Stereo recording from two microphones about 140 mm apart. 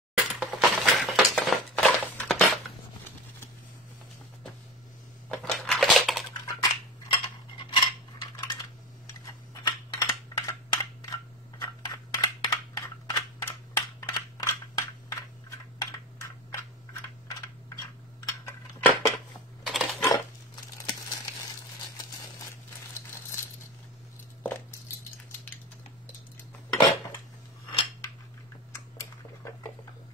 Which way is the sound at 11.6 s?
30° left (ahead or behind).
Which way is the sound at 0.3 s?
5° right (ahead or behind).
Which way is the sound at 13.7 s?
25° left (ahead or behind).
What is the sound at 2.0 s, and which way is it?
Crushing, 10° left (ahead or behind).